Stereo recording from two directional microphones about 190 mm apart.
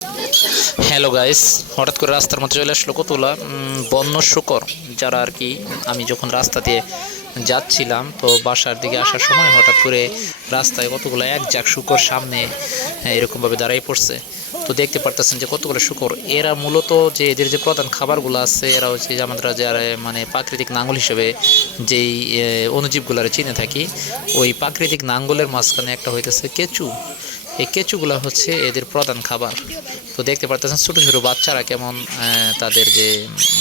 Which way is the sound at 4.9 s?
30° left (ahead or behind).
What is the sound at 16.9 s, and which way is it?
Speech, 25° left (ahead or behind).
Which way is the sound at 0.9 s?
55° left (ahead or behind).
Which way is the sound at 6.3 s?
35° left (ahead or behind).